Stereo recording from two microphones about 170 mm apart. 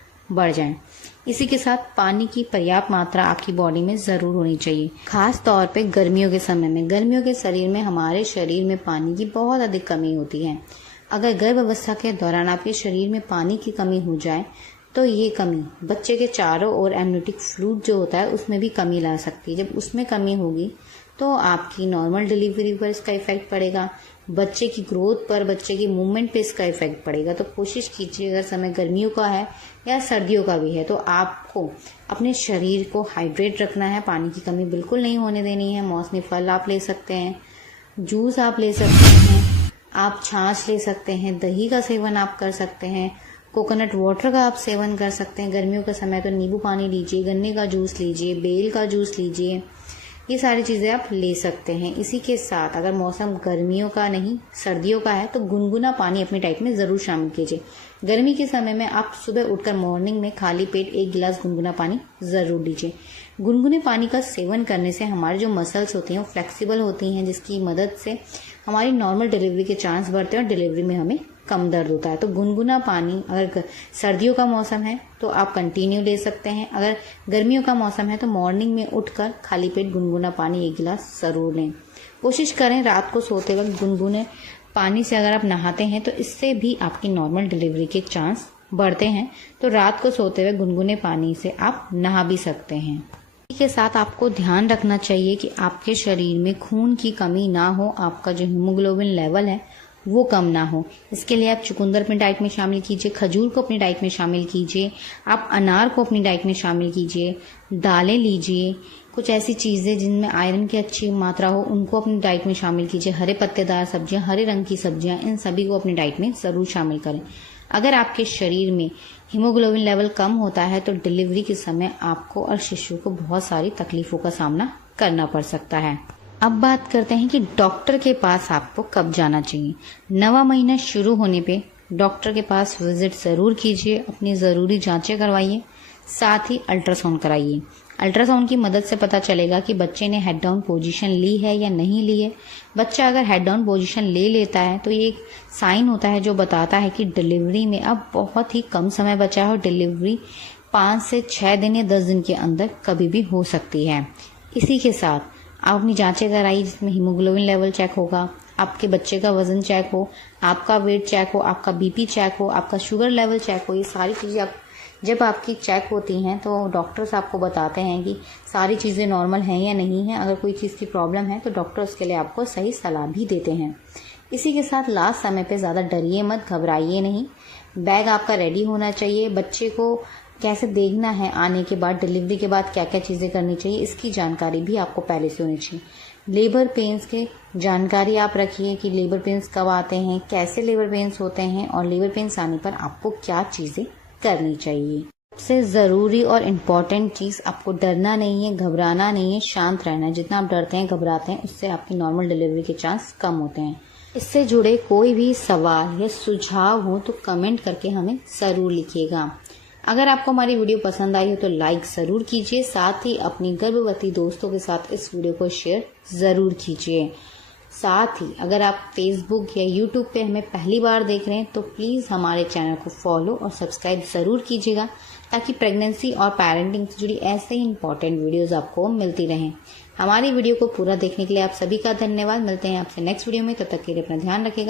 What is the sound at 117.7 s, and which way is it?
Speech, 50° left (ahead or behind).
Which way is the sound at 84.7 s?
50° left (ahead or behind).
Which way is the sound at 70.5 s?
45° left (ahead or behind).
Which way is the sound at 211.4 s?
45° left (ahead or behind).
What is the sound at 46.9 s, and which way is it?
A woman's voice, 45° left (ahead or behind).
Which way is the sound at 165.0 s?
20° left (ahead or behind).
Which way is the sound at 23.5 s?
45° left (ahead or behind).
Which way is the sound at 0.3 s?
60° left (ahead or behind).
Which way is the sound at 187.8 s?
30° left (ahead or behind).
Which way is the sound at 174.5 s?
30° left (ahead or behind).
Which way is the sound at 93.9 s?
50° left (ahead or behind).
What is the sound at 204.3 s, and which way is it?
A woman's voice, 45° left (ahead or behind).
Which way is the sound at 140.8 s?
40° left (ahead or behind).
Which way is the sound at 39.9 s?
45° left (ahead or behind).